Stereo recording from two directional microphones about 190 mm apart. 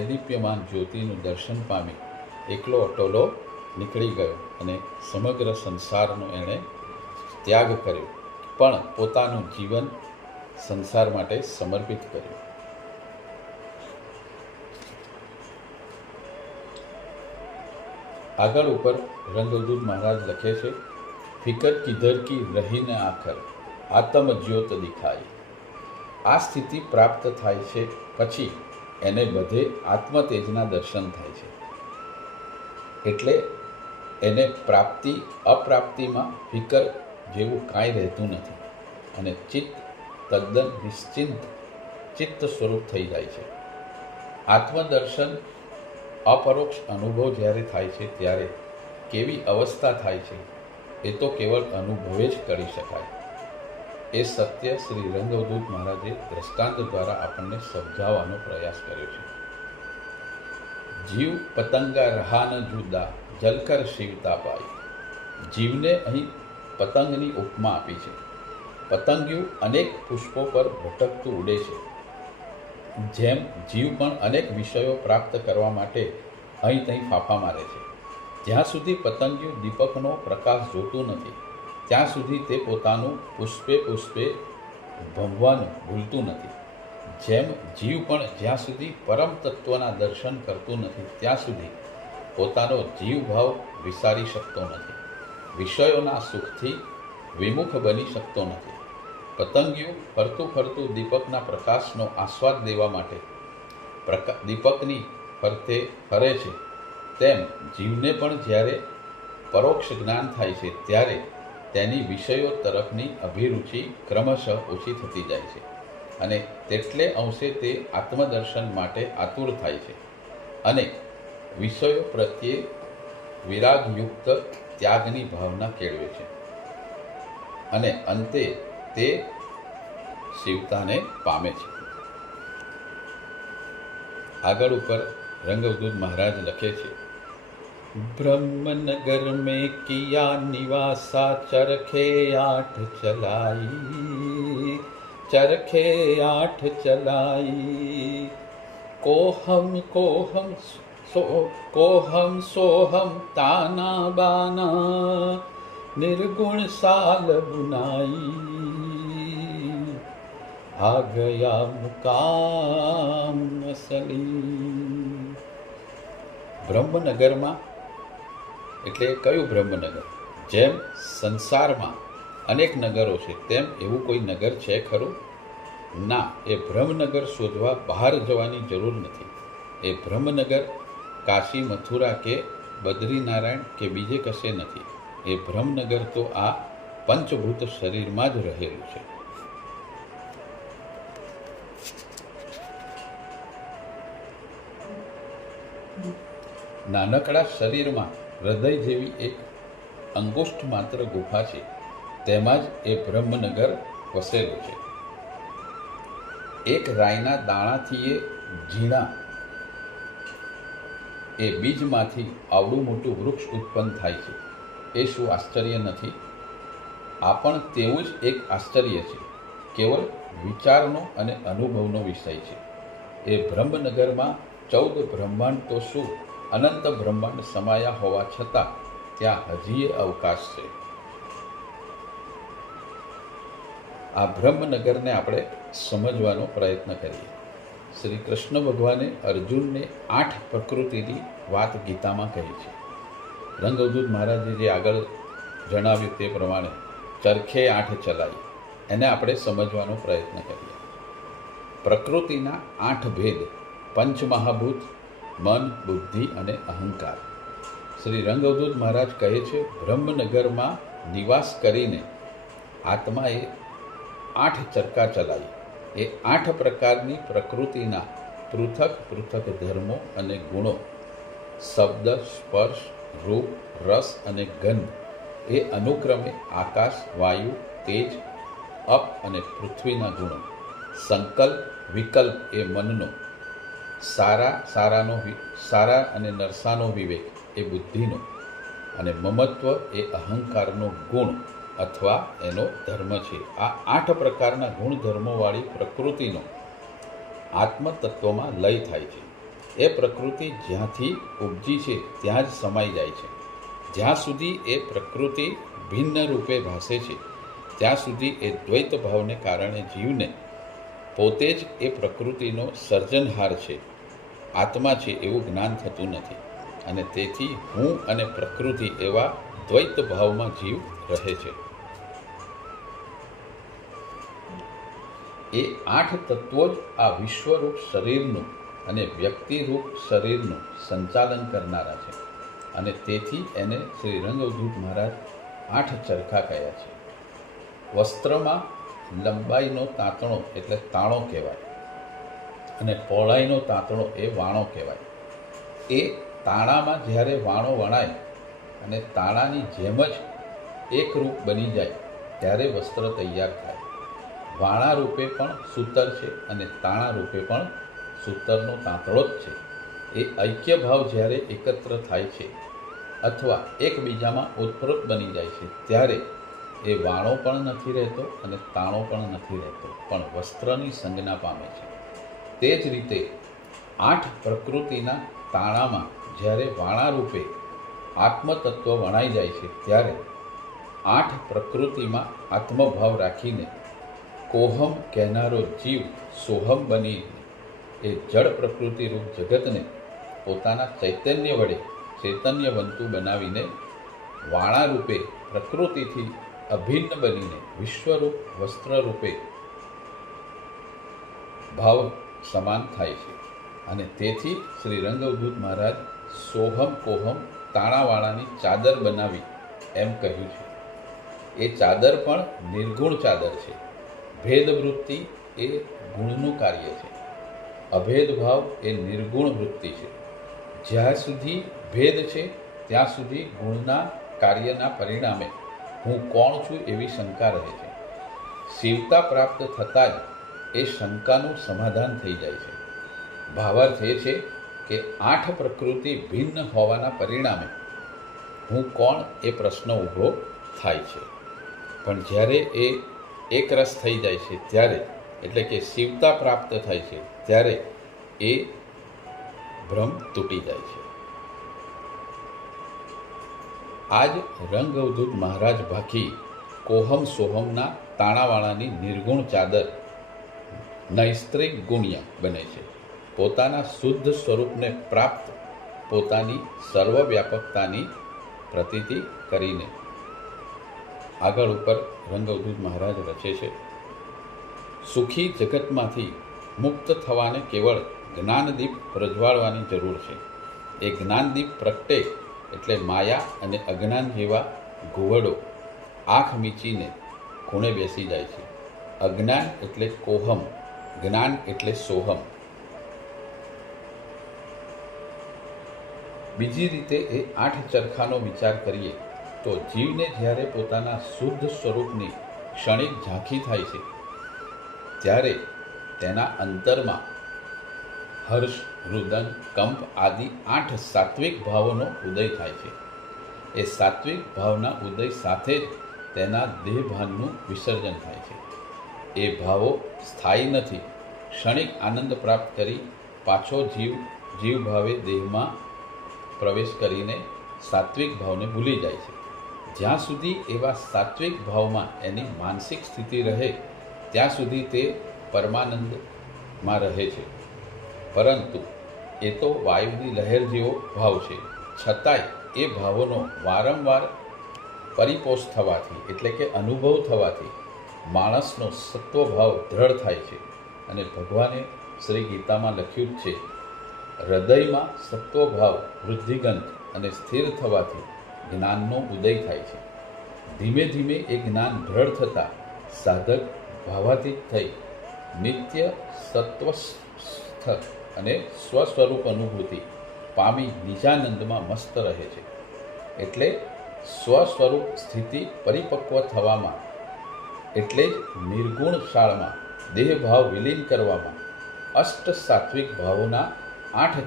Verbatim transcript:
દીપ્યમાન જ્યોતિનું દર્શન પામી એકલો અટોલો નીકળી ગયો અને સમગ્ર સંસારનો એણે ત્યાગ કર્યો, પણ પોતાનું જીવન સંસાર માટે સમર્પિત કર્યું. આગળ ઉપર રંગદૂત મહારાજ લખે છે, ફિકર કિધર કી રહીને આખર આત્મ જ્યોત દિખાઈ. આ સ્થિતિ પ્રાપ્ત થાય છે પછી એને બધે આત્મતેજના દર્શન થાય છે. એટલે એને પ્રાપ્તિ અપ્રાપ્તિમાં ફિકર જેવું કાંઈ રહેતું નથી અને ચિત્ત તદ્દન નિશ્ચિંત ચિત્ત સ્વરૂપ થઈ જાય છે. આત્મદર્શન અપરોક્ષ અનુભવ જ્યારે થાય છે ત્યારે કેવી અવસ્થા થાય છે એ તો કેવળ અનુભવે જ કરી શકાય. એ સત્ય શ્રી રંગદૂત મહારાજે દ્રષ્ટાંત દ્વારા આપણને સમજાવવાનો પ્રયાસ કર્યો છે. જીવ પતંગા રહાન જુદા જલકર શિવતા પાઈ. જીવને અહીં પતંગની ઉપમા આપી છે. પતંગિયું અનેક પુષ્પો પર ભટકતું ઉડે છે, જેમ જીવ પણ અનેક વિષયો પ્રાપ્ત કરવા માટે અહીં ત્યાં ફાંફા મારે છે. જ્યાં સુધી પતંગિયું દીપકનો પ્રકાશ જોતું નથી ત્યાં સુધી તે પોતાનું પુષ્પે પુષ્પે ભમવાનું ભૂલતું નથી. જેમ જીવ પણ જ્યાં સુધી પરમ તત્વના દર્શન કરતું નથી ત્યાં સુધી પોતાનો જીવભાવ વિસારી શકતો નથી, વિષયોના સુખથી વિમુખ બની શકતો નથી. પતંગિયું ફરતું ફરતું દીપકના પ્રકાશનો આસ્વાદ લેવા માટે પ્રકા દીપકની ફરતે ફરે છે, તેમ જીવને પણ જ્યારે પરોક્ષ જ્ઞાન થાય છે ત્યારે તેની વિષયો તરફની અભિરુચિ ક્રમશઃ ઓછી થતી જાય છે અને તેટલે અંશે તે આત્મદર્શન માટે આતુર થાય છે અને વિષયો પ્રત્યે વિરાગયુક્ત ત્યાગની ભાવના કેળવે છે અને અંતે તે શિવતાને પામે છે. આગળ ઉપર રંગદૂત મહારાજ લખે છે, ब्रह्मनगर में किया निवासा चरखे आठ चलाई, चरखे आठ चलाई, को हम को हम सो को हम सोहम ताना बाना निर्गुण साल बुनाई, आ गया मुकाम असली. બ્રહ્મનગરમાં એટલે કયું બ્રહ્મનગર? જેમ સંસારમાં અનેક નગરો છે તેમ એવું કોઈ નગર છે ખરું? ના, એ બ્રહ્મનગર શોધવા બહાર જવાની જરૂર નથી. એ બ્રહ્મનગર કાશી, મથુરા કે બદ્રીનારાયણ કે બીજે કશે નથી. એ બ્રહ્મનગર તો આ પંચભૂત શરીરમાં જ રહેલું છે. નાનકડા શરીરમાં હૃદય જેવી એક અંગુષ્ઠ માત્ર ગુફા છે, તેમાં જ એ બ્રહ્મનગર વસેલું છે. એક રાઈના દાણાથી એ ઝીણા એ બીજમાંથી આવડું મોટું વૃક્ષ ઉત્પન્ન થાય છે. એ શું આશ્ચર્ય નથી? આ પણ તેવું જ એક આશ્ચર્ય છે, કેવળ વિચારનો અને અનુભવનો વિષય છે. એ બ્રહ્મનગરમાં ચૌદ બ્રહ્માંડ તો શું અનંત બ્રહ્માંડ સમાયા હોવા છતાં ત્યાં હજી અવકાશ છે. આ બ્રહ્મનગરને આપણે સમજવાનો પ્રયત્ન કરીએ. શ્રી કૃષ્ણ ભગવાને અર્જુનને આઠ પ્રકૃતિની વાત ગીતામાં કહી છે. રંગદૂત મહારાજે જે આગળ જણાવ્યું તે પ્રમાણે ચરખે આઠ ચલાવી એને આપણે સમજવાનો પ્રયત્ન કરીએ. પ્રકૃતિના આઠ ભેદ પંચમહાભૂત, મન, બુદ્ધિ અને અહંકાર. શ્રી રંગદૂત મહારાજ કહે છે, બ્રહ્મનગરમાં નિવાસ કરીને આત્માએ આઠ ચરખા ચલાવી. એ આઠ પ્રકારની પ્રકૃતિના પૃથક પૃથક ધર્મો અને ગુણો, શબ્દ, સ્પર્શ, રૂપ, રસ અને ગંધ એ અનુક્રમે આકાશ, વાયુ, તેજ, અપ અને પૃથ્વીના ગુણો, સંકલ્પ, વિકલ્પ એ મનનો, સારા સારાનો સારા અને નરસાનો વિવેક એ બુદ્ધિનો અને મમત્વ એ અહંકારનો ગુણ અથવા એનો ધર્મ છે. આ આઠ પ્રકારના ગુણધર્મોવાળી પ્રકૃતિનો આત્મતત્વમાં લય થાય છે. એ પ્રકૃતિ જ્યાંથી ઉપજી છે ત્યાં જ સમાઈ જાય છે. જ્યાં સુધી એ પ્રકૃતિ ભિન્ન રૂપે ભાસે છે ત્યાં સુધી એ દ્વૈત ભાવને કારણે જીવને પોતે જ એ પ્રકૃતિનો સર્જનહાર છે, આત્મા છે એવું જ્ઞાન થતું નથી. અને તેથી હું અને પ્રકૃતિ એવા દ્વૈત ભાવમાં જીવ રહે છે. એ આઠ તત્વો જ આ વિશ્વરૂપ શરીરનું અને વ્યક્તિરૂપ શરીરનું સંચાલન કરનારા છે. અને તેથી એને શ્રી રંગઅવધૂત મહારાજ આઠ ચરખા કહ્યા છે. વસ્ત્રમાં લંબાઈનો તાંતણો એટલે તાણો કહેવાય અને પહોળાઈનો તાંતણો એ વાણો કહેવાય. એ તાણામાં જ્યારે વાણો વણાય અને તાણાની જેમ જ એકરૂપ બની જાય ત્યારે વસ્ત્ર તૈયાર થાય. વાણા રૂપે પણ સૂતર છે અને તાણા રૂપે પણ સૂતરનો તાંતણો જ છે. એ ઐક્ય ભાવ જ્યારે એકત્ર થાય છે અથવા એકબીજામાં ઓતપ્રોત બની જાય છે ત્યારે એ વાણો પણ નથી રહેતો અને તાણો પણ નથી રહેતો, પણ વસ્ત્રની સંજ્ઞા પામે છે. તે જ રીતે આઠ પ્રકૃતિના તાણામાં જ્યારે વાણા રૂપે આત્મતત્વ વણાઈ જાય છે ત્યારે આઠ પ્રકૃતિમાં આત્મભાવ રાખીને કોહમ કહેનારો જીવ સોહમ બની એ જળ પ્રકૃતિરૂપ જગતને પોતાના ચૈતન્ય વડે ચૈતન્યવંતુ બનાવીને વાણા રૂપે પ્રકૃતિથી અભિન્ન બનીને વિશ્વરૂપ વસ્ત્ર રૂપે ભાવ સમાન થાય છે. અને તેથી શ્રી રંગઅવધૂત મહારાજ સોહમ કોહમ તાણાવાળાની ચાદર બનાવી એમ કહ્યું છે. એ ચાદર પણ નિર્ગુણ ચાદર છે. ભેદવૃત્તિ એ ગુણનું કાર્ય છે, અભેદભાવ એ નિર્ગુણ વૃત્તિ છે. જ્યાં સુધી ભેદ છે ત્યાં સુધી ગુણના કાર્યના પરિણામે હું કોણ છું એવી શંકા રહે છે. શિવતા પ્રાપ્ત થતાં જ એ શંકાનું સમાધાન થઈ જાય છે. ભાવાર્થ એ છે કે આઠ પ્રકૃતિ ભિન્ન હોવાના પરિણામે હું કોણ એ પ્રશ્ન ઊભો થાય છે. પણ જ્યારે એ એક રસ થઈ જાય છે ત્યારે એટલે કે શિવતા પ્રાપ્ત થાય છે ત્યારે એ ભ્રમ તૂટી જાય છે. આજ રંગઅવધૂત મહારાજ ભાખી કોહમ સોહમના તાણાવાળાની નિર્ગુણ ચાદર નૈસ્ત્રિક ગુણ્ય બને છે. પોતાના શુદ્ધ સ્વરૂપને પ્રાપ્ત પોતાની સર્વવ્યાપકતાની પ્રતીતિ કરીને આગળ ઉપર રંગઅવધૂત મહારાજ રચે છે. સુખી જગતમાંથી મુક્ત થવાને કેવળ જ્ઞાનદીપ પ્રજ્વાળવાની જરૂર છે. એ જ્ઞાનદીપ પ્રગટે એટલે માયા અને અજ્ઞાન જેવા ઘુવડો આંખ મીચીને ખૂણે બેસી જાય છે. અજ્ઞાન એટલે કોહમ, જ્ઞાન એટલે સોહમ. બીજી રીતે એ આઠ ચરખાનો વિચાર કરીએ તો જીવને જ્યારે પોતાના શુદ્ધ સ્વરૂપની ક્ષણિક ઝાંખી થાય છે ત્યારે તેના અંતરમાં હર્ષ, રુદન, કંપ આદિ આઠ સાત્વિક ભાવોનો ઉદય થાય છે. એ સાત્વિક ભાવના ઉદય સાથે જ તેના દેહભાનનું વિસર્જન થાય છે. એ ભાવો સ્થાયી નથી. ક્ષણિક આનંદ પ્રાપ્ત કરી પાછો જીવ જીવ ભાવે દેહમાં પ્રવેશ કરીને સાત્વિક ભાવને ભૂલી જાય છે. જ્યાં સુધી એવા સાત્વિક ભાવમાં એની માનસિક સ્થિતિ રહે ત્યાં સુધી તે પરમાનંદમાં રહે છે. પરંતુ એ તો વાયુની લહેર જેવો ભાવ છે. છતાંય એ ભાવોનો વારંવાર પરિપોષ થવાથી એટલે કે અનુભવ થવાથી માણસનો સત્વભાવ દ્રઢ થાય છે. અને ભગવાને શ્રી ગીતામાં લખ્યું જ છે, હૃદયમાં સત્વભાવ વૃદ્ધિગંત અને સ્થિર થવાથી જ્ઞાનનો ઉદય થાય છે. ધીમે ધીમે એ જ્ઞાન દ્રઢ થતાં સાધક ભાવાતીત થઈ નિત્ય સત્વસ્થ અને સ્વસ્વરૂપ અનુભૂતિ પામી નિજાનંદમાં મસ્ત રહે છે. એટલે સ્વસ્વરૂપ સ્થિતિ પરિપક્વ થવામાં એટલે જ નિર્ગુણ શાળમાં દેહભાવ વિલીન કરવામાં અષ્ટ સાત્વિક ભાવોના આઠ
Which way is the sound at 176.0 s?
40° left (ahead or behind).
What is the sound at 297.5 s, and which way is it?
A man's voice, 40° left (ahead or behind).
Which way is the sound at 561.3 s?
45° left (ahead or behind).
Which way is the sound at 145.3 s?
35° left (ahead or behind).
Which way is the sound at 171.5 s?
40° left (ahead or behind).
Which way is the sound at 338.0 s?
45° left (ahead or behind).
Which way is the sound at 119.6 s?
40° left (ahead or behind).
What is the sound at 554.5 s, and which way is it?
Speech, 45° left (ahead or behind).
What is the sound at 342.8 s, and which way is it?
A man's voice, 45° left (ahead or behind).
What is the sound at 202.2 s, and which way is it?
A man's voice, 45° left (ahead or behind).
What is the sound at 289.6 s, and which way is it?
Speech, 40° left (ahead or behind).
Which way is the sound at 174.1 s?
40° left (ahead or behind).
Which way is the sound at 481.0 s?
35° left (ahead or behind).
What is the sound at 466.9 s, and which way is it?
Speech, 45° left (ahead or behind).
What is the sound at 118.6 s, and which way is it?
Speech, 40° left (ahead or behind).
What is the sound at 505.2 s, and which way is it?
Speech, 45° left (ahead or behind).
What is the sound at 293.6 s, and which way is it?
A man's voice, 35° left (ahead or behind).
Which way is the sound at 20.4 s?
40° left (ahead or behind).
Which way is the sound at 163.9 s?
40° left (ahead or behind).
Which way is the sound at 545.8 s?
45° left (ahead or behind).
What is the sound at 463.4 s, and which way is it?
Speech, 40° left (ahead or behind).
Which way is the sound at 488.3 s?
40° left (ahead or behind).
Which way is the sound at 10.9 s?
40° left (ahead or behind).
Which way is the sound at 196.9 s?
45° left (ahead or behind).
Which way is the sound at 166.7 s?
40° left (ahead or behind).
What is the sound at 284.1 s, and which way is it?
A man's voice, 40° left (ahead or behind).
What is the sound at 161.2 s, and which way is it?
Speech, 40° left (ahead or behind).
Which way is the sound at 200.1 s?
45° left (ahead or behind).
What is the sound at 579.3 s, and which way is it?
Speech, 50° left (ahead or behind).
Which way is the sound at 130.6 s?
40° left (ahead or behind).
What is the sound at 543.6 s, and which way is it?
Speech, 40° left (ahead or behind).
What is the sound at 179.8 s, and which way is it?
Speech, 40° left (ahead or behind).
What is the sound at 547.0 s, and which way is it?
Speech, 45° left (ahead or behind).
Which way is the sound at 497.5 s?
45° left (ahead or behind).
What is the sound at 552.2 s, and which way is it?
Speech, 45° left (ahead or behind).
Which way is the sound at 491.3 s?
35° left (ahead or behind).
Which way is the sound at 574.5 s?
45° left (ahead or behind).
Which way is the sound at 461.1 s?
45° left (ahead or behind).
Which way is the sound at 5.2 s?
40° left (ahead or behind).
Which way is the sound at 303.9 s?
35° left (ahead or behind).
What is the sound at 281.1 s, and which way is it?
A man's voice, 40° left (ahead or behind).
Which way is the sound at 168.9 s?
40° left (ahead or behind).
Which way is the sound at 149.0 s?
40° left (ahead or behind).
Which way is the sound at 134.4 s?
40° left (ahead or behind).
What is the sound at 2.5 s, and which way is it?
Speech, 40° left (ahead or behind).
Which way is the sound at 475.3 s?
40° left (ahead or behind).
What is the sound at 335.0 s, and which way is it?
A man's voice, 45° left (ahead or behind).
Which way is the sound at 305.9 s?
40° left (ahead or behind).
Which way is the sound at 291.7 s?
35° left (ahead or behind).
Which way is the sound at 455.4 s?
40° left (ahead or behind).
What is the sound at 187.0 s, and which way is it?
A man's voice, 40° left (ahead or behind).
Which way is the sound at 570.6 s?
45° left (ahead or behind).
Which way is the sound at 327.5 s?
45° left (ahead or behind).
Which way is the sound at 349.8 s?
45° left (ahead or behind).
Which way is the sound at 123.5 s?
40° left (ahead or behind).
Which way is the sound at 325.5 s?
45° left (ahead or behind).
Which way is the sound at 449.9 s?
35° left (ahead or behind).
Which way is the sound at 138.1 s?
35° left (ahead or behind).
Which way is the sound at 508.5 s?
45° left (ahead or behind).